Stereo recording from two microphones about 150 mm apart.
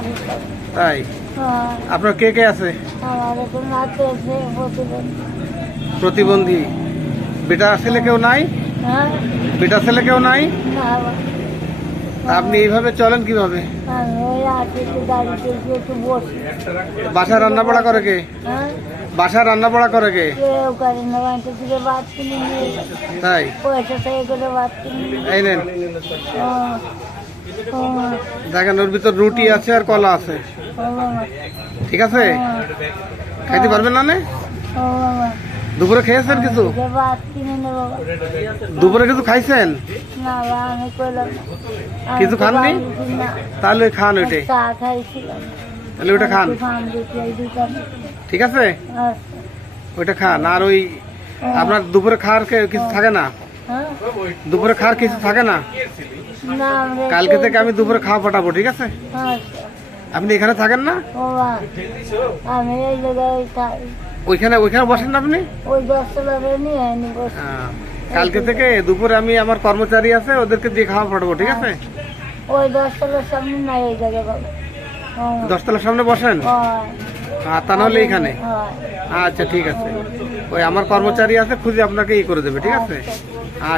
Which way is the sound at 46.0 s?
15° right (ahead or behind).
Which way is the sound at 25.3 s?
20° right (ahead or behind).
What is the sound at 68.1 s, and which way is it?
A man's voice, 10° right (ahead or behind).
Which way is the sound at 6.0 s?
15° right (ahead or behind).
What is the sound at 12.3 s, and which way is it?
A man's voice, 20° right (ahead or behind).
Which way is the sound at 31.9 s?
20° right (ahead or behind).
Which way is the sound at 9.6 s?
20° right (ahead or behind).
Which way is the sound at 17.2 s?
20° right (ahead or behind).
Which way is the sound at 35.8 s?
15° right (ahead or behind).